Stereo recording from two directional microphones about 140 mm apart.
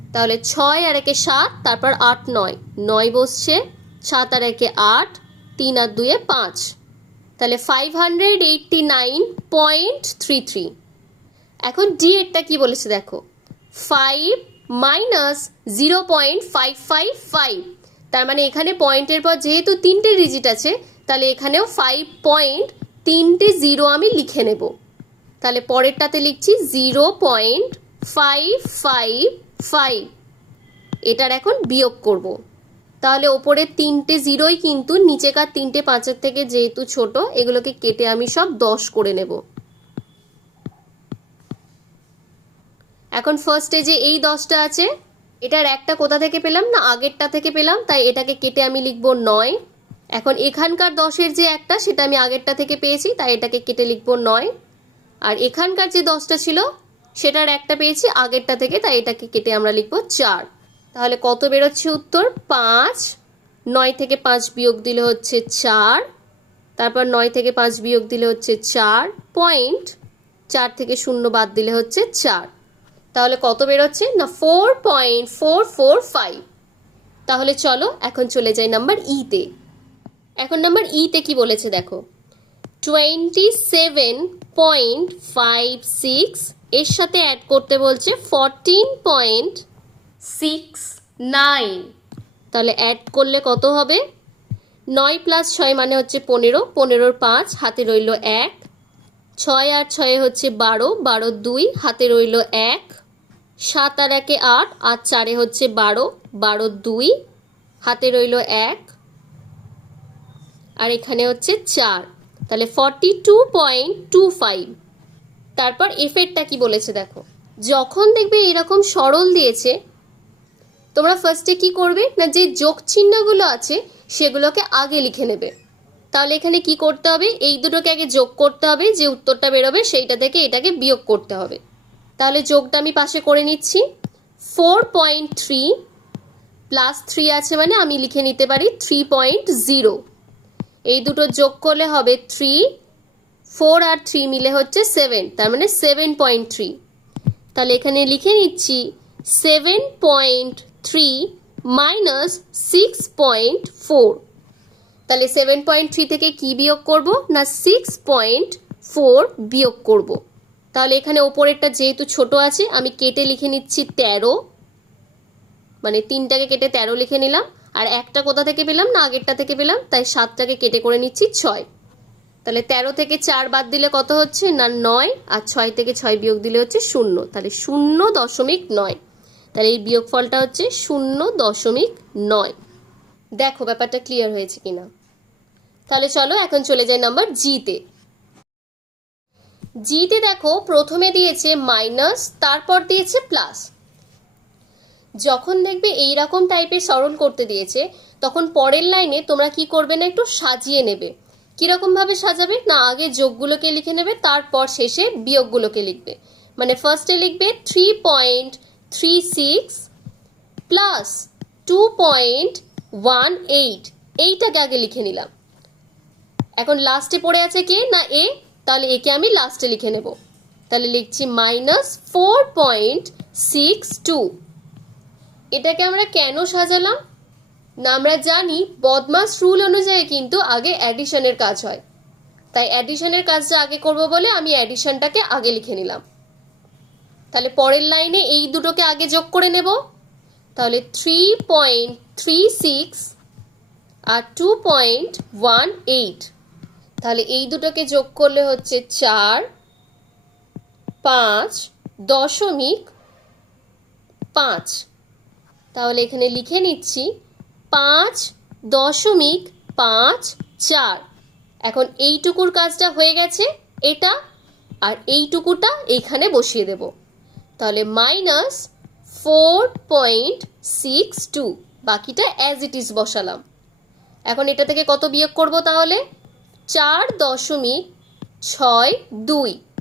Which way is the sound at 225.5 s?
30° right (ahead or behind).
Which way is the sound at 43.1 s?
20° right (ahead or behind).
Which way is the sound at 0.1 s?
20° right (ahead or behind).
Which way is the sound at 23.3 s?
20° right (ahead or behind).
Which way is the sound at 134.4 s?
25° right (ahead or behind).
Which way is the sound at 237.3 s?
30° right (ahead or behind).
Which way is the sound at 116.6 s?
30° right (ahead or behind).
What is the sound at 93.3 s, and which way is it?
A woman's voice, 30° right (ahead or behind).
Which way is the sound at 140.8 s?
25° right (ahead or behind).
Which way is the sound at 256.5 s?
30° right (ahead or behind).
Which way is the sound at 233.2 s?
30° right (ahead or behind).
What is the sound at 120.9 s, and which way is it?
A woman's voice, 25° right (ahead or behind).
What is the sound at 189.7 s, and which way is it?
A woman's voice, 25° right (ahead or behind).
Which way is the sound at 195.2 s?
30° right (ahead or behind).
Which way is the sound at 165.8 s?
25° right (ahead or behind).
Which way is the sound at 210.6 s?
30° right (ahead or behind).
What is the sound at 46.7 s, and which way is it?
A woman's voice, 20° right (ahead or behind).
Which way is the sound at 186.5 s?
25° right (ahead or behind).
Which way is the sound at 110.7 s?
35° right (ahead or behind).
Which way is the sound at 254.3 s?
30° right (ahead or behind).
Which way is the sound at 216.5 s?
30° right (ahead or behind).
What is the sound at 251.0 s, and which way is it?
A woman's voice, 30° right (ahead or behind).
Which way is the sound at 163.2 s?
25° right (ahead or behind).